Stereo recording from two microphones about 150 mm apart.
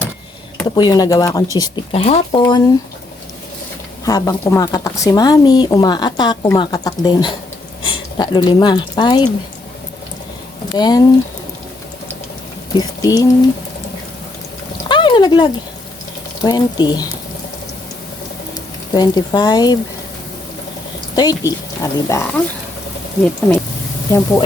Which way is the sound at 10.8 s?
30° left (ahead or behind).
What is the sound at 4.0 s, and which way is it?
A woman's voice, 20° left (ahead or behind).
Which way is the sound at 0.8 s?
25° left (ahead or behind).